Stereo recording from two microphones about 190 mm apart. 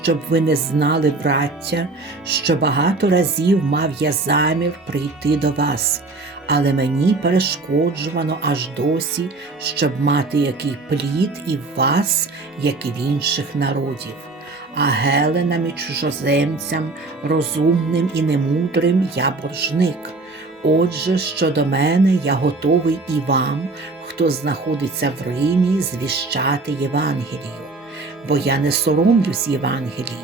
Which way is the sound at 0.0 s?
60° right (ahead or behind).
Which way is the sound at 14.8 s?
60° right (ahead or behind).